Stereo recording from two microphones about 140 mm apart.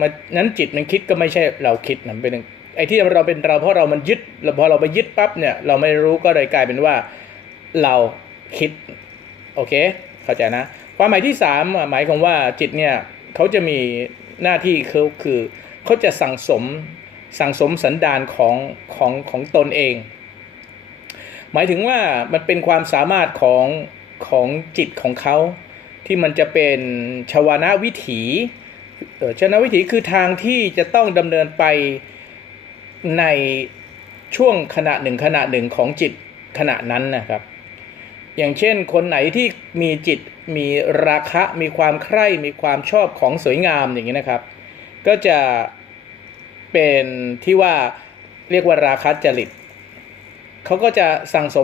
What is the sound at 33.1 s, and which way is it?
Speech, 10° right (ahead or behind).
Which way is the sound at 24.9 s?
15° right (ahead or behind).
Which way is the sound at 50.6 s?
10° right (ahead or behind).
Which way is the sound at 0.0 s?
15° right (ahead or behind).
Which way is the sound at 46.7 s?
10° right (ahead or behind).